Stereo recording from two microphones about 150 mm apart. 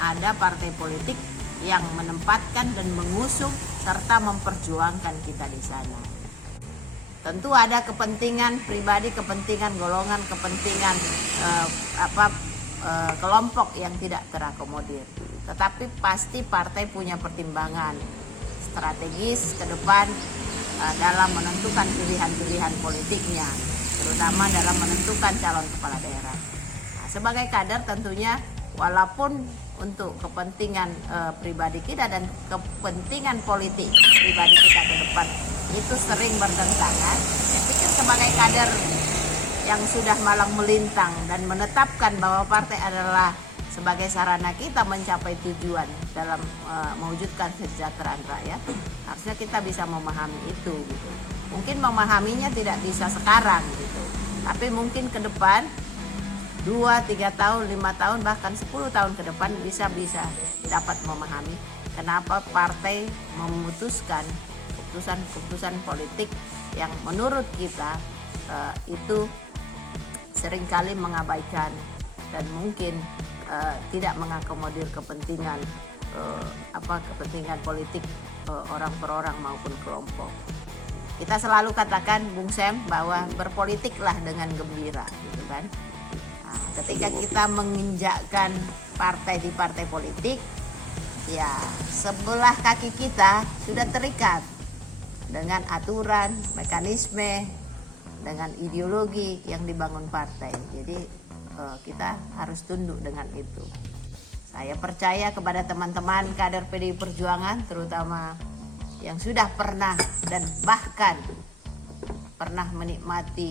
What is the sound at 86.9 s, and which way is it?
Speech, 10° right (ahead or behind).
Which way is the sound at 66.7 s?
15° right (ahead or behind).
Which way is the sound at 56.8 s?
20° right (ahead or behind).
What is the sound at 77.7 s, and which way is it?
Speech, 15° right (ahead or behind).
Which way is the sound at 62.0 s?
20° right (ahead or behind).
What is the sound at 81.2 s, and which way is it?
A woman's voice, 20° right (ahead or behind).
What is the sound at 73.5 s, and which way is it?
A woman's voice, 20° right (ahead or behind).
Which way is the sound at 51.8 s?
25° right (ahead or behind).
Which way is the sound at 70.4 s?
20° right (ahead or behind).